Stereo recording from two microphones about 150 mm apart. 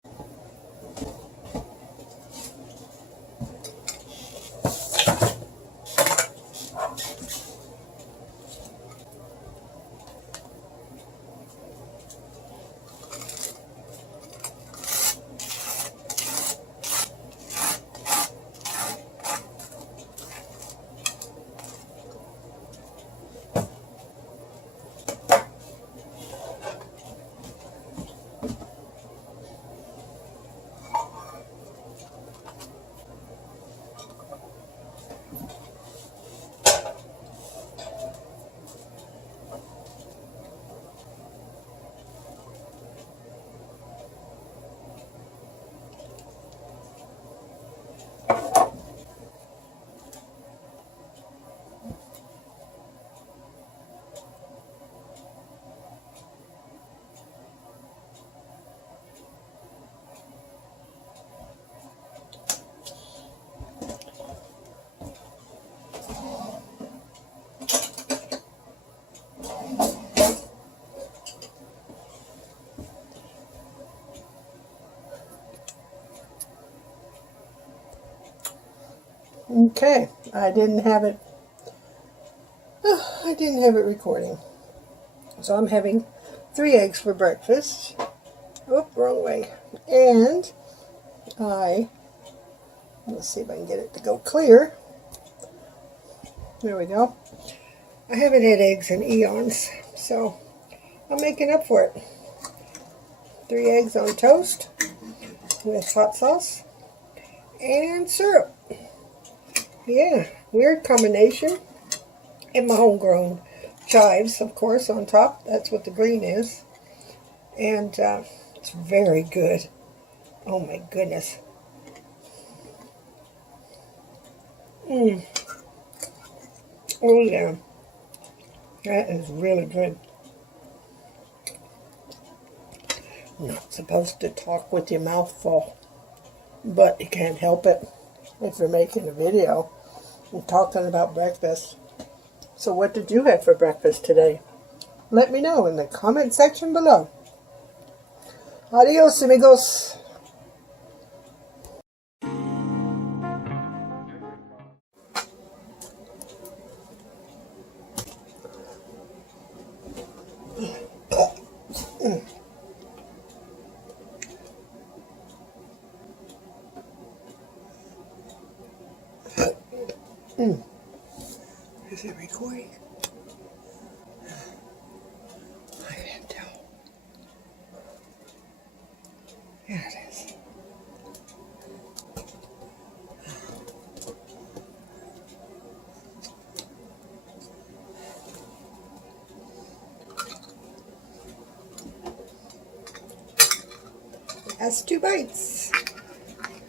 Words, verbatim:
Okay, I didn't have it, oh, I didn't have it recording. So I'm having three eggs for breakfast. Oh, wrong way. And I, let's see if I can get it to go clear. There we go. I haven't had eggs in eons, so I'm making up for it. Three eggs on toast with hot sauce and syrup. Yeah, weird combination. And my homegrown chives, of course, on top. That's what the green is. And uh, it's very good. Oh my goodness. Mmm. Oh yeah. That is really good. I'm not supposed to talk with your mouth full, but you can't help it if you're making a video and talking about breakfast. So what did you have for breakfast today? Let me know in the comment section below. Adios, amigos. Mm. Is it recording? I can't tell. Yeah, it is. That's two bites.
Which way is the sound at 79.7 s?
20° right (ahead or behind).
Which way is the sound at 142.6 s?
20° right (ahead or behind).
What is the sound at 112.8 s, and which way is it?
Speech, 80° right.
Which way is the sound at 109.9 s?
90° right.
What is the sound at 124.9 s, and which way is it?
Speech, 60° right (ahead or behind).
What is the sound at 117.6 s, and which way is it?
Speech, 90° right.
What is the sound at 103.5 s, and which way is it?
Speech, 85° right.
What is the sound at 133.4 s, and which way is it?
Speech, 60° right (ahead or behind).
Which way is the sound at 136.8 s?
65° right (ahead or behind).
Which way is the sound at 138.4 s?
25° right (ahead or behind).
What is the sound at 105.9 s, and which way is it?
Speech, 80° right.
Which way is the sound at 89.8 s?
30° right (ahead or behind).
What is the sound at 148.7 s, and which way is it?
Speech, 25° right (ahead or behind).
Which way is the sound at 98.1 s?
80° right.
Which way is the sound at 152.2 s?
Centre (ahead or behind).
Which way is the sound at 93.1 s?
25° right (ahead or behind).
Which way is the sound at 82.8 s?
30° right (ahead or behind).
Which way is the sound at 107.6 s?
90° right.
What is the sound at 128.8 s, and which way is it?
Speech, 70° right (ahead or behind).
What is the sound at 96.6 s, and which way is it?
Speech, 25° right (ahead or behind).